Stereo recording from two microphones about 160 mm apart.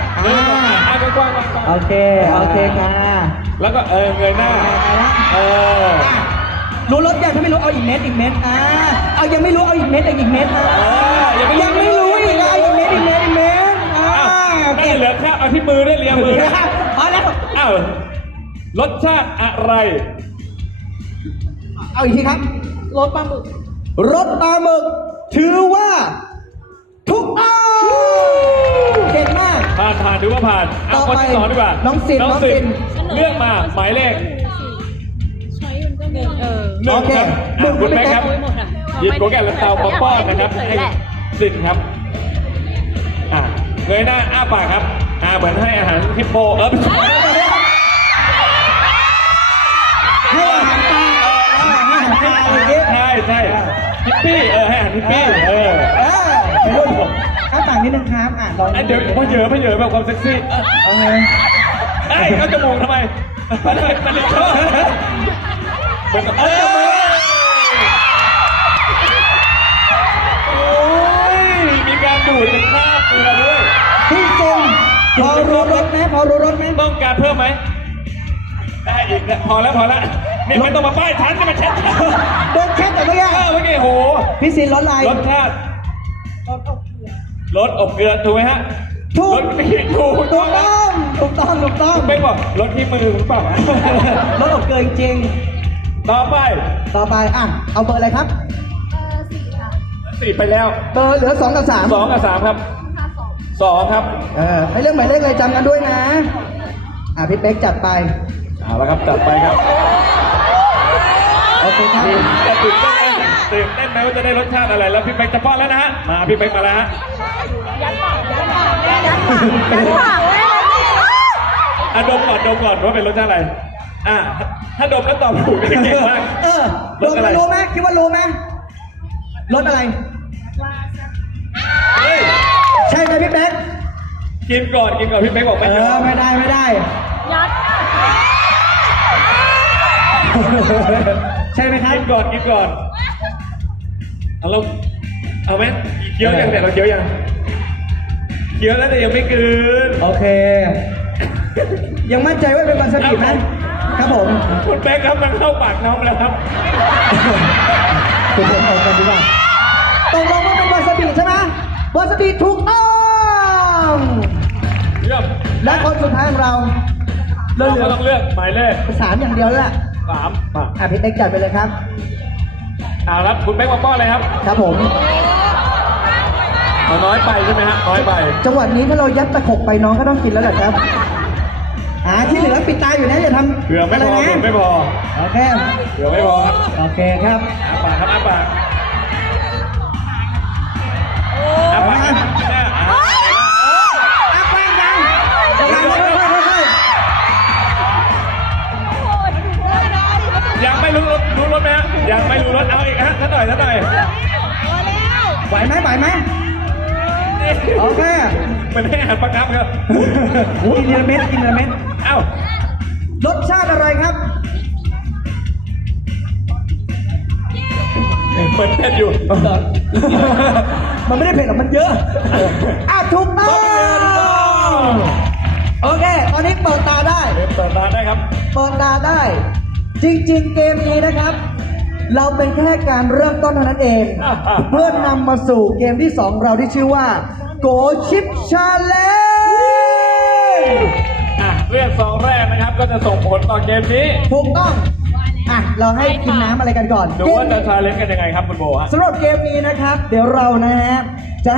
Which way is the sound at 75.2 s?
45° left (ahead or behind).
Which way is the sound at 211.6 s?
55° left (ahead or behind).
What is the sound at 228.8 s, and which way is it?
Music, 35° left (ahead or behind).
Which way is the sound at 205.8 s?
50° left (ahead or behind).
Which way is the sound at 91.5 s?
40° left (ahead or behind).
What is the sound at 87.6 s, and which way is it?
A man's voice, 45° left (ahead or behind).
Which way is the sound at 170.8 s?
30° left (ahead or behind).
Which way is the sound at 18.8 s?
35° left (ahead or behind).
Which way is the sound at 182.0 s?
45° left (ahead or behind).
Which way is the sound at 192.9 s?
30° left (ahead or behind).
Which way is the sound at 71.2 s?
40° left (ahead or behind).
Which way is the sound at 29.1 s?
35° left (ahead or behind).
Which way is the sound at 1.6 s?
40° left (ahead or behind).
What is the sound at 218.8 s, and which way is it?
A man's voice, 35° left (ahead or behind).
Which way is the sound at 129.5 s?
50° left (ahead or behind).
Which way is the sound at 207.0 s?
50° left (ahead or behind).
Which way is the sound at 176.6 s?
85° left.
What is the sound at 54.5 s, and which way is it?
Speech, 45° left (ahead or behind).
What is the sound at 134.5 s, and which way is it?
A man's voice, 55° left (ahead or behind).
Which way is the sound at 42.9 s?
40° left (ahead or behind).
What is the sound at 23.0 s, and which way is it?
A man's voice, 25° left (ahead or behind).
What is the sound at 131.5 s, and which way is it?
Crowd, 90° left.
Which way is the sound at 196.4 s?
25° left (ahead or behind).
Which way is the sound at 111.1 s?
55° left (ahead or behind).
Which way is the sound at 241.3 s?
35° left (ahead or behind).